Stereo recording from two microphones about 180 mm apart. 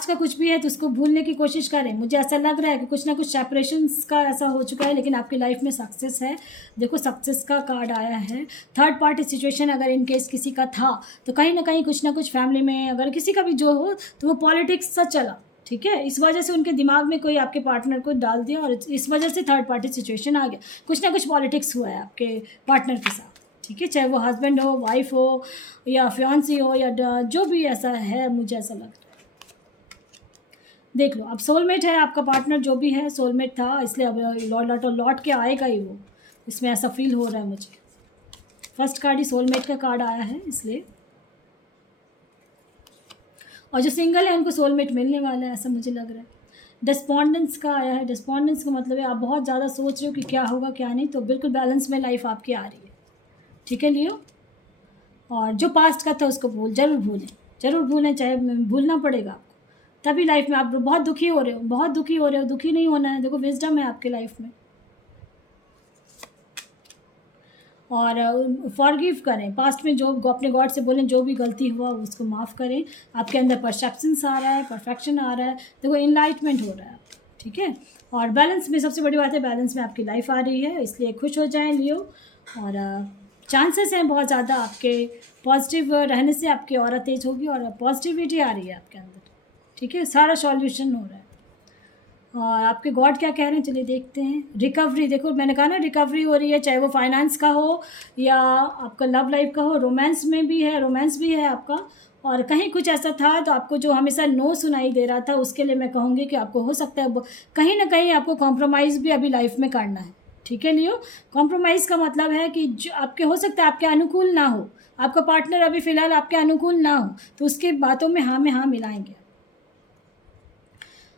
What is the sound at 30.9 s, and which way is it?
Speech, 45° left (ahead or behind).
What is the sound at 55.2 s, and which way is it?
A woman's voice, 45° left (ahead or behind).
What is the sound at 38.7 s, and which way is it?
Speech, 45° left (ahead or behind).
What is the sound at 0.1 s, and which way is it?
Speech, 45° left (ahead or behind).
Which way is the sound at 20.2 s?
45° left (ahead or behind).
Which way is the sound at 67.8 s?
45° left (ahead or behind).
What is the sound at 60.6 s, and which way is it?
A woman's voice, 40° left (ahead or behind).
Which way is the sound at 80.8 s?
55° left (ahead or behind).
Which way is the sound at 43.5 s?
45° left (ahead or behind).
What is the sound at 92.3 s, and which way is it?
Speech, 50° left (ahead or behind).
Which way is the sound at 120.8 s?
45° left (ahead or behind).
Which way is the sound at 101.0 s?
45° left (ahead or behind).